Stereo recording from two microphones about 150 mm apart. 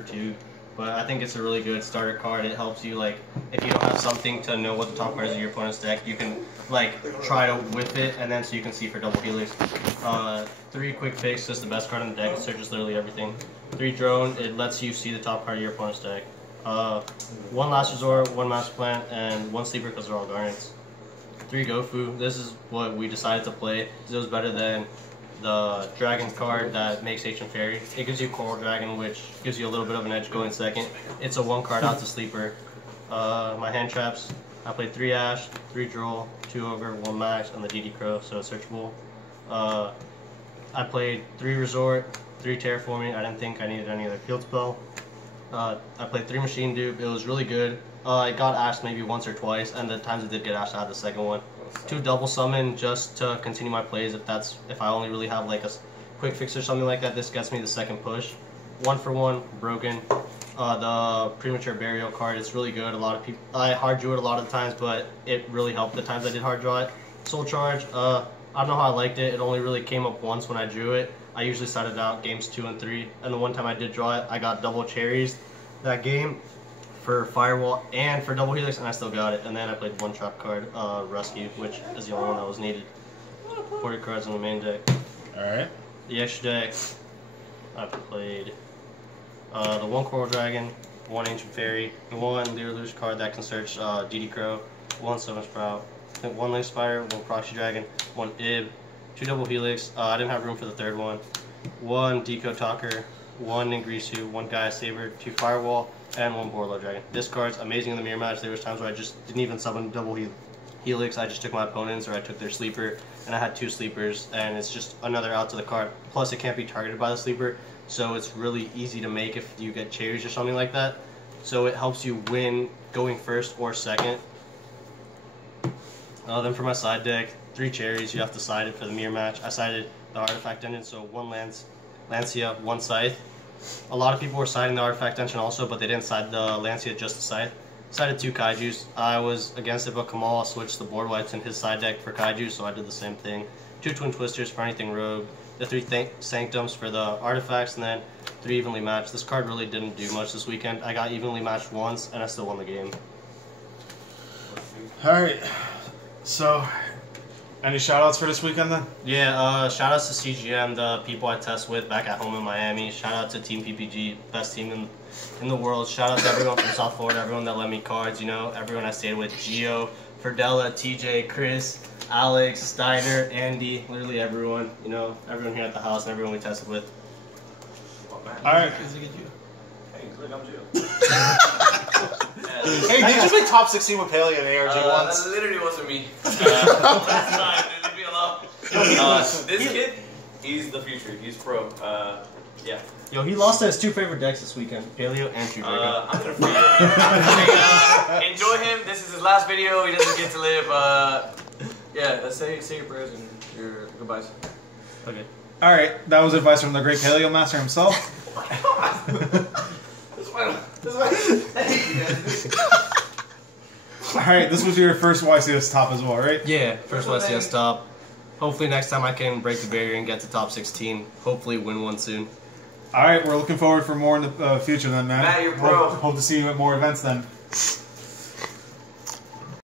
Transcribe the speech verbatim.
Too, but I think it's a really good starter card. It helps you, like, if you don't have something to know what the top cards of your opponent's deck, you can like try to whip it, and then so you can see for double Helix. Uh, three quick picks, just the best card in the deck. It searches literally everything. Three drone, it lets you see the top card of your opponent's deck. Uh, one last resort, one master plant, and one sleeper because they're all garnets. Three Gofu. This is what we decided to play. It was better than the dragon card that makes Ancient Fairy. It gives you Coral Dragon, which gives you a little bit of an edge going second. It's a one card out to sleeper. Uh, my hand traps, I played three Ash, three Droll, two Ogre, one Max, and the D D Crow, so it's searchable. Uh, I played three Resort, three Terraforming. I didn't think I needed any other field spell. Uh, I played three Machine Dupe. It was really good. Uh, I got Ashed maybe once or twice, and the times it did get Ashed, I had the second one. Two double summon just to continue my plays. If that's if I only really have like a quick fix or something like that, this gets me the second push. One for one, broken. Uh, the Premature Burial card, it's really good. A lot of people, I hard drew it a lot of the times, but it really helped the times I did hard draw it. Soul Charge, uh, I don't know how I liked it. It only really came up once when I drew it. I usually started out games two and three, and the one time I did draw it, I got double cherries that game for Firewall and for double Helix, and I still got it. And then I played one trap card, uh, Rescue, which is the only one that was needed. forty cards in the main deck. Alright. The extra deck, I played uh, the one Coral Dragon, one Ancient Fairy, one Lyrilush card that can search uh, D D Crow, one Seven Sprout, one Link Spire, one Proxy Dragon, one Ib, two double Helix. Uh, I didn't have room for the third one. One Decode Talker, one Ningirsu, one Gaia Saber, two Firewall, and one Borlo Dragon. This card's amazing in the mirror match. There was times where I just didn't even summon double Helix. I just took my opponents or I took their sleeper, and I had two sleepers, and it's just another out to the card. Plus, it can't be targeted by the sleeper, so it's really easy to make if you get cherries or something like that. So it helps you win going first or second. Uh, then for my side deck, three cherries. You have to side it for the mirror match. I sided the Artifact Engine, so one Lance, Lancia, one Scythe. A lot of people were siding the Artifact Engine also, but they didn't side the Lancia, just the Scythe. Sided two Kaijus. I was against it, but Kamal switched the board wipes in his side deck for Kaiju, so I did the same thing. Two Twin Twisters for anything rogue. The three th Sanctums for the artifacts, and then three Evenly Matched. This card really didn't do much this weekend. I got Evenly Matched once, and I still won the game. Alright, so any shoutouts for this weekend then? Yeah, uh, shoutouts to C G M, the people I test with back at home in Miami. Shout out to Team P P G, best team in, in the world. Shout out to everyone from South Florida, everyone that lent me cards, you know, everyone I stayed with. Gio, Ferdella, T J, Chris, Alex, Steiner, Andy, literally everyone, you know, everyone here at the house and everyone we tested with. Alright. Hey, look, I'm Gio. Hey, did you play top sixteen with Paley and A R G uh, once? That literally wasn't me. Uh, that's fine, dude. Leave me alone. Uh, this kid, he's the future. He's pro. Uh, yeah. Yo, he lost to his two favorite decks this weekend, Paleo and True uh, I'm gonna free uh, enjoy him. This is his last video. He doesn't get to live. Uh, yeah, say say your prayers and your goodbyes. Okay. All right, that was advice from the great Paleo Master himself. Oh my God. Alright, this was your first Y C S top as well, right? Yeah, first Y C S top. Hopefully next time I can break the barrier and get to top sixteen. Hopefully win one soon. Alright, we're looking forward for more in the uh, future then, man. Matt, you're pro. Hope, hope to see you at more events then.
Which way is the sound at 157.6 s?
40° right (ahead or behind).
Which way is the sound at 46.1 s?
5° left (ahead or behind).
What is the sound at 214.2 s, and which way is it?
Speech, 90° right.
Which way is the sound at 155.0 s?
25° right (ahead or behind).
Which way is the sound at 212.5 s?
Centre (ahead or behind).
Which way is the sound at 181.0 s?
5° left (ahead or behind).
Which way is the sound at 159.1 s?
5° left (ahead or behind).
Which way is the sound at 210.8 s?
15° right (ahead or behind).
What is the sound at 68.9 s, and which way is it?
Speech, 10° left (ahead or behind).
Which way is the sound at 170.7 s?
15° left (ahead or behind).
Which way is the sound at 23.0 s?
5° left (ahead or behind).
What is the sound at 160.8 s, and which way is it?
Speech, centre (ahead or behind).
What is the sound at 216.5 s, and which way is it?
Speech, centre (ahead or behind).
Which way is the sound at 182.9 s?
35° right (ahead or behind).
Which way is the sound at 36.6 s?
5° left (ahead or behind).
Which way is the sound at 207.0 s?
90° right.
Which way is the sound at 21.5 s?
5° left (ahead or behind).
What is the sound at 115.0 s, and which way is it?
Speech, 5° left (ahead or behind).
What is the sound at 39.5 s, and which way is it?
Speech, 5° left (ahead or behind).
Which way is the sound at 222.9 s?
90° right.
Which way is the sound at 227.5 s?
Centre (ahead or behind).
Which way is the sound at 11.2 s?
5° left (ahead or behind).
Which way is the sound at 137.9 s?
5° left (ahead or behind).